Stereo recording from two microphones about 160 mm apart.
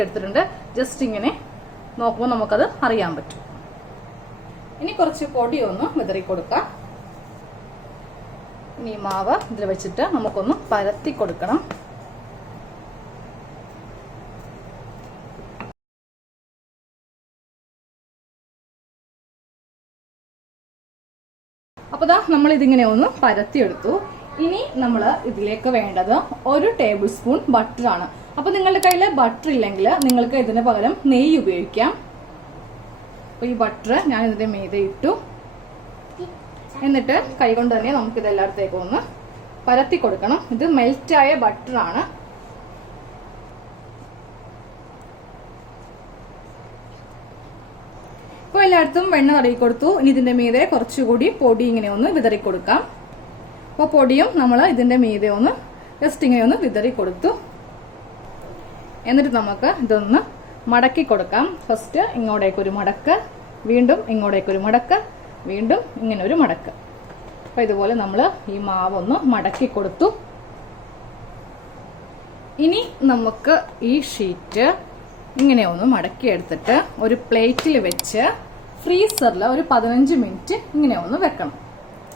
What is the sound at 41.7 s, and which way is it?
A woman's voice, 60° right (ahead or behind).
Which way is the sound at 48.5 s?
65° left (ahead or behind).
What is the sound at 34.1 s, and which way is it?
A woman's voice, 75° right (ahead or behind).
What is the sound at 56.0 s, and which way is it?
A woman's voice, 75° left (ahead or behind).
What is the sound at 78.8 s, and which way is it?
A woman's voice, 35° left (ahead or behind).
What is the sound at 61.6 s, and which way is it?
A woman's voice, 45° left (ahead or behind).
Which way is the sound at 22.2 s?
65° right (ahead or behind).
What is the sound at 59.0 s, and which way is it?
A woman's voice, 65° left (ahead or behind).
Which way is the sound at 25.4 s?
45° right (ahead or behind).